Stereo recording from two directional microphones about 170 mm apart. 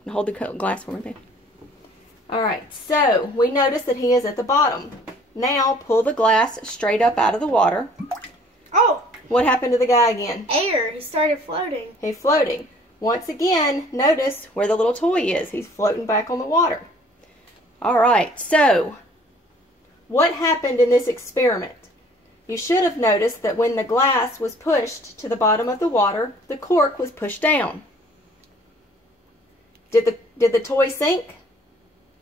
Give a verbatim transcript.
Hold the glass for me, babe. Alright, so we notice that he is at the bottom. Now pull the glass straight up out of the water. Oh! What happened to the guy again? Air. He started floating. He's floating. Once again, notice where the little toy is. He's floating back on the water. Alright, so what happened in this experiment? You should have noticed that when the glass was pushed to the bottom of the water, the cork was pushed down. Did the, did the toy sink?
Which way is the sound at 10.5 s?
35° right (ahead or behind).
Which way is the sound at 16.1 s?
20° left (ahead or behind).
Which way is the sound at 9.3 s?
5° left (ahead or behind).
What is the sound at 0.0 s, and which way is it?
A woman's voice, 5° left (ahead or behind).